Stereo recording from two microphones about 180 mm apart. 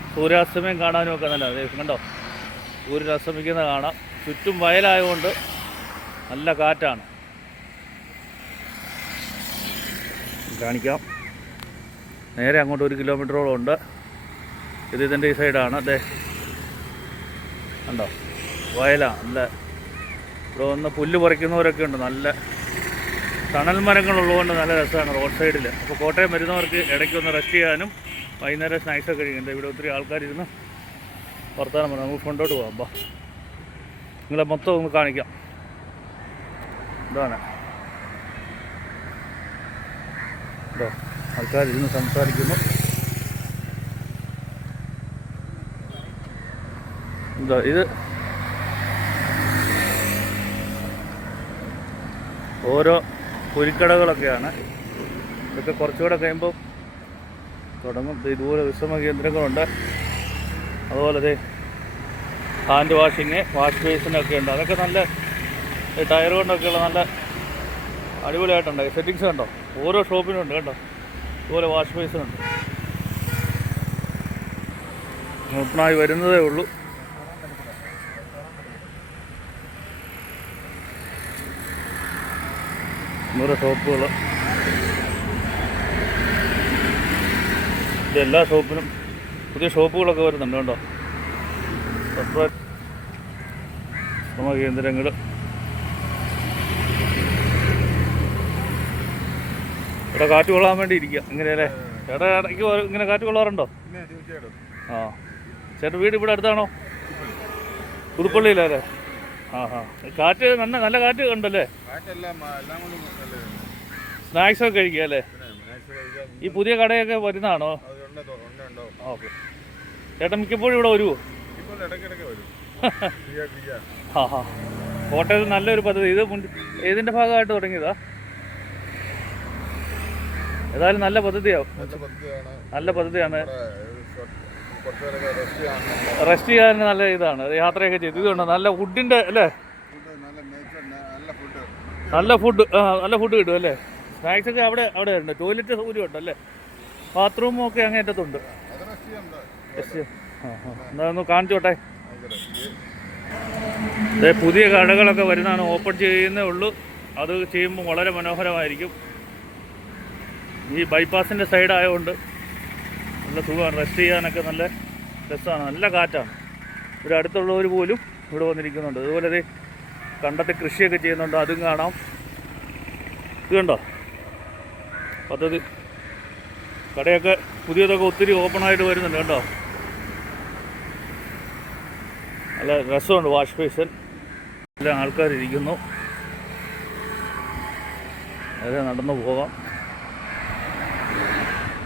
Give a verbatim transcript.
സൂര്യാസ്തമയം കാണാനും ഒക്കെ നല്ല ദേശം കണ്ടോ, സൂര്യൻ അസ്തമിക്കുന്ന കാണാം. ചുറ്റും വയലായതുകൊണ്ട് നല്ല കാറ്റാണ്. കാണിക്കാം. നേരെ അങ്ങോട്ട് ഒരു കിലോമീറ്ററോളം ഉണ്ട്. ഇത് ഇതിൻ്റെ ഈ സൈഡാണ്. അതെ കണ്ടോ, വയലാണ്. നല്ല ഇവിടെ വന്ന് പുല്ല് പറിക്കുന്നവരൊക്കെ ഉണ്ട്. നല്ല തണൽ മരങ്ങളുള്ളതുകൊണ്ട് നല്ല രസമാണ് റോഡ് സൈഡിൽ. അപ്പോൾ കോട്ടയം വരുന്നവർക്ക് ഇടയ്ക്ക് ഒന്ന് റെസ്റ്റ് ചെയ്യാനും വൈകുന്നേരം സ്നാക്സൊക്കെ കഴിക്കുന്നുണ്ട്. ഇവിടെ ഒത്തിരി ആൾക്കാരിരുന്ന് വർത്താനം പറഞ്ഞു. നമുക്ക് ഫ്രണ്ടോട്ട് പോകാം. അപ്പോൾ നിങ്ങളെ മൊത്തം ഒന്ന് കാണിക്കാം. ഇതാണ് കേട്ടോ, ആൾക്കാരിരുന്ന് സംസാരിക്കുന്നു. എന്താ ഇത്, ഓരോ പൊരിക്കടകളൊക്കെയാണ്. ഇതൊക്കെ കുറച്ചുകൂടെ കഴിയുമ്പോൾ തുടങ്ങും. ഇതുപോലെ വിശ്രമ കേന്ദ്രങ്ങളുണ്ട്. അതുപോലെ ഹാൻഡ് വാഷിങ്, വാഷ് ബേസിനൊക്കെ ഉണ്ട്. അതൊക്കെ നല്ല ടയർ കൊണ്ടൊക്കെയുള്ള നല്ല അടിപൊളിയായിട്ടുണ്ട്. സെറ്റിങ്സ് കണ്ടോ, ഓരോ ഷോപ്പിനും ഉണ്ട് കേട്ടോ. അതുപോലെ വാഷ് ബേസിനുണ്ട്. ഓപ്പണായി വരുന്നതേ ഉള്ളൂ. ഓരോ ഷോപ്പുകൾ, ഇതെല്ലാ ഷോപ്പിനും പുതിയ ഷോപ്പുകളൊക്കെ വരുന്നുണ്ട് കേട്ടോ. സെപ്പറേറ്റ് കേന്ദ്രങ്ങൾ, ഇവിടെ കാറ്റ് കൊള്ളാൻ വേണ്ടി ഇരിക്കുക. ഇങ്ങനെയല്ലേ ചേട്ടാ, ഇടയ്ക്ക് ഇങ്ങനെ കാറ്റ് കൊള്ളാറുണ്ടോ? ആ, ചേട്ടൻ വീട് ഇവിടെ അടുത്താണോ? പുതുപ്പള്ളിയിലല്ലേ? ആ ഹാ, കാറ്റ് നല്ല നല്ല കാറ്റ് ഉണ്ടല്ലേ? സ്നാക്സൊക്കെ കഴിക്കുക അല്ലേ? ഈ പുതിയ കടയൊക്കെ വരുന്നതാണോ? ഓക്കെ. ചേട്ടൻ മിക്കപ്പോഴും ഇവിടെ വരുമോ? ആ ഹാ, കോട്ടയത്ത് നല്ലൊരു പദ്ധതി. ഇത് ഏതിൻ്റെ ഭാഗമായിട്ട് തുടങ്ങിയതാ? ഏതായാലും നല്ല പദ്ധതിയാവും. നല്ല പദ്ധതിയാണ്. റെസ്റ്റ് ചെയ്യാൻ നല്ല ഇതാണ്. യാത്രയൊക്കെ ചെയ്ത് ഇതുകൊണ്ട് നല്ല ഫുഡിൻ്റെ അല്ലേ? നല്ല ഫുഡ്, ആ നല്ല ഫുഡ് കിട്ടും അല്ലേ? സ്നാക്സൊക്കെ അവിടെ അവിടെ ഉണ്ട്. ടോയ്ലറ്റ് സൗകര്യം ഉണ്ട് അല്ലേ? ബാത്റൂമും ഒക്കെ അങ്ങേറ്റത്തുണ്ട്. ആ ആ, എന്താ ഒന്ന് കാണിച്ചോട്ടെ. പുതിയ കടകളൊക്കെ വരുന്നതാണ്. ഓപ്പൺ ചെയ്യുന്നേ ഉള്ളൂ. അത് ചെയ്യുമ്പോൾ വളരെ മനോഹരമായിരിക്കും. ഈ ബൈപ്പാസിൻ്റെ സൈഡായതുകൊണ്ട് നല്ല സുഖമാണ്. റെസ്റ്റ് ചെയ്യാനൊക്കെ നല്ല രസമാണ്. നല്ല കാറ്റാണ്. ഇവിടെ അടുത്തുള്ളവർ പോലും ഇവിടെ വന്നിരിക്കുന്നുണ്ട്. അതുപോലെ ഇത് കണ്ടത്ത് കൃഷിയൊക്കെ ചെയ്യുന്നുണ്ട്. അതും കാണാം. ഇത് കണ്ടോ പദ്ധതി. കടയൊക്കെ പുതിയതൊക്കെ ഒത്തിരി ഓപ്പണായിട്ട് വരുന്നുണ്ട് കേട്ടോ. നല്ല രസമുണ്ട്. വാഷ് ബേസിൻ, എല്ലാ ആൾക്കാരിരിക്കുന്നു. അതെ, നടന്നു പോകാം.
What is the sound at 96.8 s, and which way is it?
Vehicle, 50° left (ahead or behind).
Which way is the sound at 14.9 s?
Centre (ahead or behind).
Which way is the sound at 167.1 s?
10° left (ahead or behind).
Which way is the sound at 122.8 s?
5° right (ahead or behind).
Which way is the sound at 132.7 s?
5° left (ahead or behind).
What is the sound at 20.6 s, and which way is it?
Speech, centre (ahead or behind).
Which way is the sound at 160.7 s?
5° right (ahead or behind).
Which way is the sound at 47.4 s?
15° left (ahead or behind).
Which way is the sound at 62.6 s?
Centre (ahead or behind).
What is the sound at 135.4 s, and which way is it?
Speech, 70° left (ahead or behind).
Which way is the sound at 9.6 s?
40° left (ahead or behind).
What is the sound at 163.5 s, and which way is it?
Speech, 10° right (ahead or behind).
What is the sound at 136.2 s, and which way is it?
Speech, 5° left (ahead or behind).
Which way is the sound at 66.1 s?
10° right (ahead or behind).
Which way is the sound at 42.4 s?
65° left (ahead or behind).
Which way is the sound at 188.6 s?
5° left (ahead or behind).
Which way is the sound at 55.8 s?
15° left (ahead or behind).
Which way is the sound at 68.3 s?
10° right (ahead or behind).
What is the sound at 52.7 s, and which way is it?
Speech, 20° left (ahead or behind).